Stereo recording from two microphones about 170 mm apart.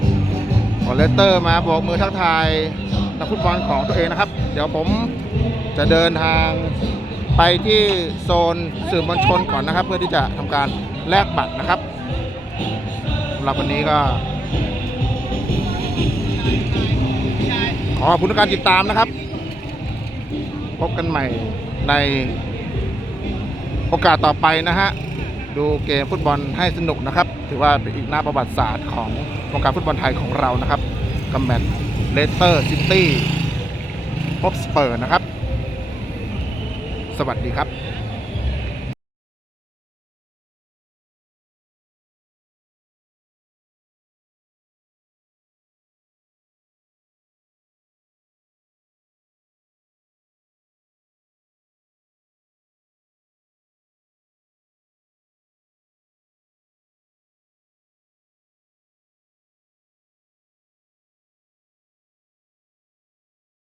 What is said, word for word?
พอเลสเตอร์มาโบกมือทักทายนักฟุตบอลของตัวเองนะครับเดี๋ยวผมจะเดินทางไปที่โซนสื่อมวลชนก่อนนะครับเพื่อที่จะทำการแลกบัตรนะครับสำหรับวันนี้ก็ขอขอบคุณทุกการติดตามนะครับพบกันใหม่ในโอกาสต่อไปนะฮะดูเกมฟุตบอลให้สนุกนะครับถือว่าเป็นอีกหน้าประวัติศาสตร์ของวงการฟุตบอลไทยของเรานะครับกับแมตช์เลสเตอร์ซิตี้พบสเปอร์นะครับสวัสดีครับ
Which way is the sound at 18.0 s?
10° left (ahead or behind).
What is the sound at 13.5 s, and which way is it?
Speech, 5° left (ahead or behind).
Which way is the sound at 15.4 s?
60° left (ahead or behind).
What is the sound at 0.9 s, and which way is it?
Speech, centre (ahead or behind).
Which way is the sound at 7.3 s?
10° left (ahead or behind).